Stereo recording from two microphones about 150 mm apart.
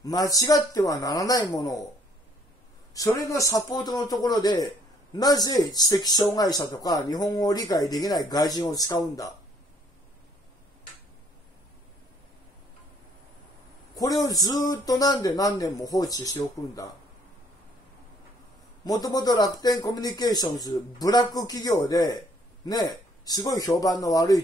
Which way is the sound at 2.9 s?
20° left (ahead or behind).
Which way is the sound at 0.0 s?
25° left (ahead or behind).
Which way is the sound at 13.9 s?
25° left (ahead or behind).